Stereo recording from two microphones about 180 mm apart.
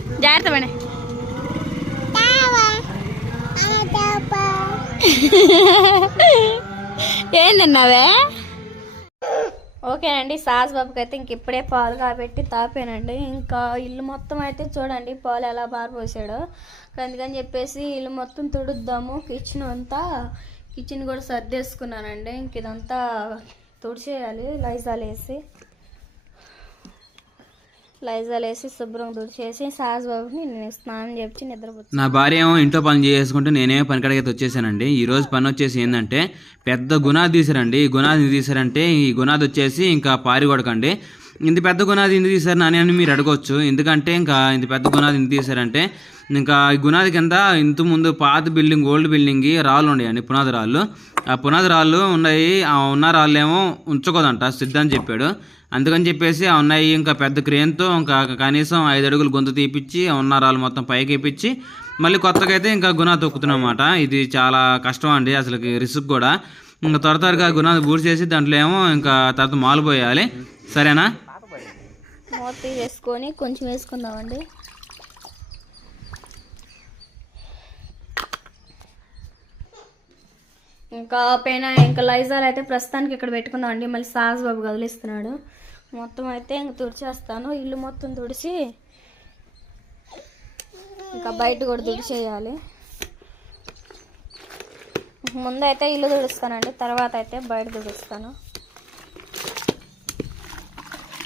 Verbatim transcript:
జాగ్రత్త పడే ఏంటన్నావే? ఓకేనండి, సాస్ బాబుకి అయితే ఇంక ఇప్పుడే పాలు కాబట్టి తాపానండి. ఇంకా ఇల్లు మొత్తం అయితే చూడండి పాలు ఎలా బారిపోసాడో. అందుకని చెప్పేసి ఇల్లు మొత్తం తుడుద్దాము. కిచెన్ అంతా కిచెన్ కూడా సర్దేసుకున్నానండి. ఇంక ఇదంతా తుడిచేయాలి లైజాల్ వేసి లైజాల్ వేసి శుభ్రంగా తుడిచేసి సాస్ బాబుని నేను స్నానం చేసి నిద్రపోతాను. నా భార్య ఏమో ఇంట్లో పని చేసుకుంటే నేనేమో పని కడగైతే వచ్చేసానండి. ఈ రోజు పని వచ్చేసి ఏంటంటే పెద్ద గునాది తీసారండి. ఈ గునాది తీసారంటే ఈ గునాది వచ్చేసి ఇంకా పారి కొడకండి. ఇంత పెద్ద గునాది ఎందుకు తీసారు నాని అని మీరు అడగవచ్చు. ఎందుకంటే ఇంకా ఇంత పెద్ద గునాది ఎందుకు తీసారంటే ఇంకా ఈ గునాది కింద ఇంత ముందు పాత బిల్డింగ్ ఓల్డ్ బిల్డింగ్ రాళ్ళు ఉన్నాయండి, పునాది రాళ్ళు. ఆ పునాది రాళ్ళు ఉన్నాయి. ఆ ఉన్న రాళ్ళు ఏమో ఉంచుకోదంట సిద్ధ అని చెప్పాడు. అందుకని చెప్పేసి ఆ ఉన్నాయి ఇంకా పెద్ద క్రేన్తో ఇంకా కనీసం ఐదు అడుగులు గొంతు తీపిచ్చి ఆ ఉన్న రాళ్ళు మొత్తం పైకి ఎప్పించి మళ్ళీ కొత్తగా అయితే ఇంకా గునాది తొక్కుతున్నాం అన్నమాట. ఇది చాలా కష్టం అండి, అసలుకి రిస్క్ కూడా. ఇంకా త్వర త్వరగా గునాది బూడి చేసి దాంట్లో ఏమో ఇంకా తర్వాత మాలు పోయాలి. సరేనా? మూత వేసుకొని కొంచెం వేసుకుందామండి. ఇంకా పైన ఇంకా లైజాల్ అయితే ప్రస్తుతానికి ఇక్కడ పెట్టుకుందాం అండి. మళ్ళీ సాస్ బాబు కదిలిస్తున్నాడు. మొత్తం అయితే ఇంక తుడిచేస్తాను. ఇల్లు మొత్తం తుడిచి ఇంకా బయట కూడా తుడిచేయాలి. ముందైతే ఇల్లు తుడుస్తానండి, తర్వాత అయితే బయట తుడుస్తాను.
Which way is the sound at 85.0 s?
10° left (ahead or behind).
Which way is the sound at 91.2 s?
15° right (ahead or behind).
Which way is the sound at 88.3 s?
Centre (ahead or behind).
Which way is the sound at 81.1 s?
Centre (ahead or behind).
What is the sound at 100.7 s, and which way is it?
Trickle, 10° right (ahead or behind).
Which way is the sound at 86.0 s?
5° right (ahead or behind).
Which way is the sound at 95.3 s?
15° right (ahead or behind).